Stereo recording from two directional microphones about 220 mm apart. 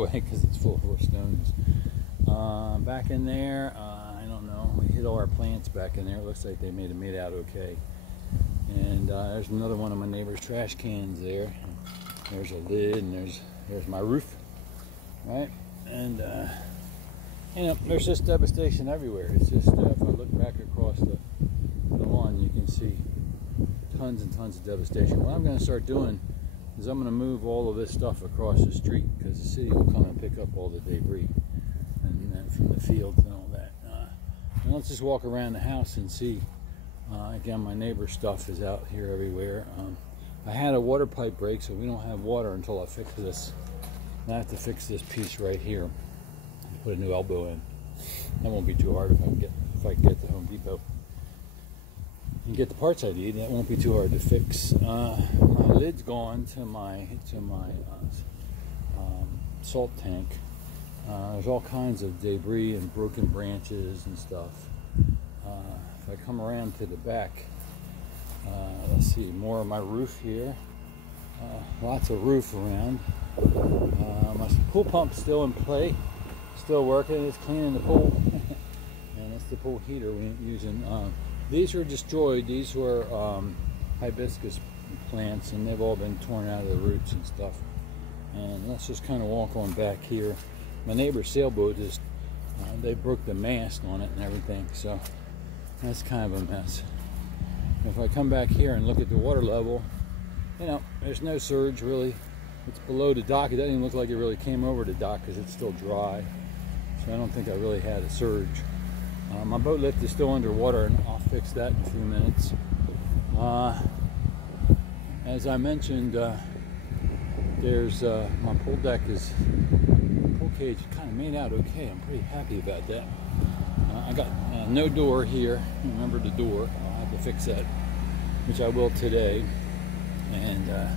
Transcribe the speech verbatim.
because it's full of stones. Uh, back in there, uh, I don't know. We hid all our plants back in there. It looks like they made it made out okay. And uh, there's another one of my neighbor's trash cans there. There's a lid, and there's there's my roof, right? And uh, you know, there's just devastation everywhere. It's just uh, if I look back across the, the lawn, you can see tons and tons of devastation. What I'm going to start doing is I'm going to move all of this stuff across the street, because the city will come and pick up all the debris and, and from the fields and all that. Uh, and let's just walk around the house and see. Uh, again, my neighbor's stuff is out here everywhere. Um, I had a water pipe break, so we don't have water until I fix this. I have to fix this piece right here. Put a new elbow in. That won't be too hard if I can get if I can get to Home Depot and get the parts I need. That won't be too hard to fix. Uh, my lid's gone to my to my uh, um, salt tank. Uh, there's all kinds of debris and broken branches and stuff. Uh, if I come around to the back, uh, let's see, more of my roof here. Uh, lots of roof around. Uh, my pool pump's still in play, still working. It's cleaning the pool, and that's the pool heater we're using. Uh, these were destroyed. These were um, hibiscus plants, and they've all been torn out of the roots and stuff. And let's just kind of walk on back here. My neighbor's sailboat is, uh, they broke the mast on it and everything, so that's kind of a mess. If I come back here and look at the water level, you know, there's no surge really. It's below the dock. It doesn't even look like it really came over the dock because it's still dry. So I don't think I really had a surge. Uh, my boat lift is still underwater, and I'll fix that in a few minutes. Uh, as I mentioned, uh, there's uh, my pool deck is pool cage kind of made out okay. I'm pretty happy about that. Uh, I got uh, no door here. Remember the door? I'll have to fix that, which I will today. And uh,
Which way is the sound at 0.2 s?
5° right (ahead or behind).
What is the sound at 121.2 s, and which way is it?
Speech, 20° right (ahead or behind).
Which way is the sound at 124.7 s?
30° right (ahead or behind).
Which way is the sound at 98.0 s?
20° right (ahead or behind).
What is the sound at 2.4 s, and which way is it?
Speech, 10° right (ahead or behind).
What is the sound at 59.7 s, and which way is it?
Speech, 20° right (ahead or behind).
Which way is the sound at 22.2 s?
15° right (ahead or behind).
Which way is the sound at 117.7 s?
20° right (ahead or behind).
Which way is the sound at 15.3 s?
20° right (ahead or behind).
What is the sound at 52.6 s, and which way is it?
Speech, 20° right (ahead or behind).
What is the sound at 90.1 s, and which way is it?
Speech, 15° right (ahead or behind).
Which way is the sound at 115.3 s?
25° right (ahead or behind).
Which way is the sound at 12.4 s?
30° right (ahead or behind).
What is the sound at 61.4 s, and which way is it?
Speech, 10° right (ahead or behind).